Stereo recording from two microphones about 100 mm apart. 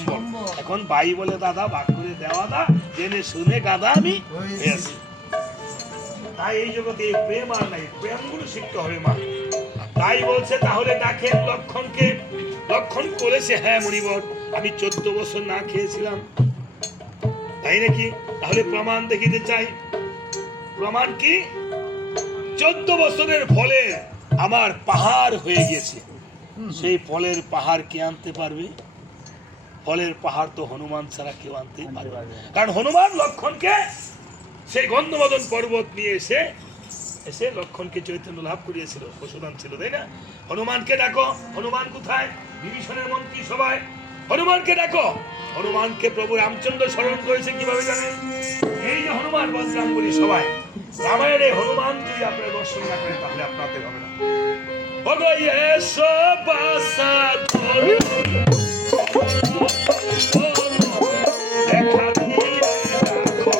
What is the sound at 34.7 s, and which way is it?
A man's voice, 15° right (ahead or behind).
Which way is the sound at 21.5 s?
40° left (ahead or behind).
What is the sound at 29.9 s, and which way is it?
A man's voice, 40° right (ahead or behind).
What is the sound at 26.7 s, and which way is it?
Speech, 55° right (ahead or behind).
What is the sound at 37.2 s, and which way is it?
Speech, 25° right (ahead or behind).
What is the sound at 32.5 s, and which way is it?
A man's voice, 45° right (ahead or behind).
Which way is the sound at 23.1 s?
40° right (ahead or behind).